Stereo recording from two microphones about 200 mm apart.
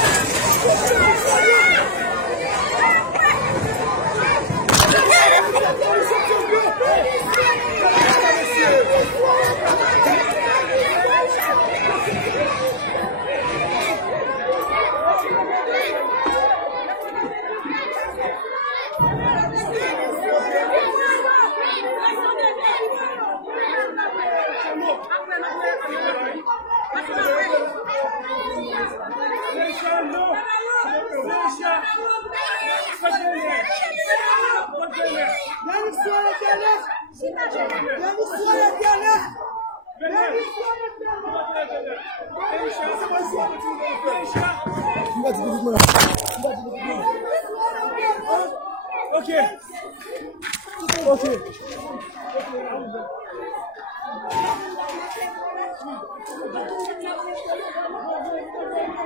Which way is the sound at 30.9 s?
60° right (ahead or behind).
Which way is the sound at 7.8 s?
50° right (ahead or behind).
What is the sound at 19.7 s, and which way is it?
Chatter, 70° right (ahead or behind).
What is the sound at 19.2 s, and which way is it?
Chatter, 65° right (ahead or behind).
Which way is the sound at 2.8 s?
50° right (ahead or behind).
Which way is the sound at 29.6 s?
55° right (ahead or behind).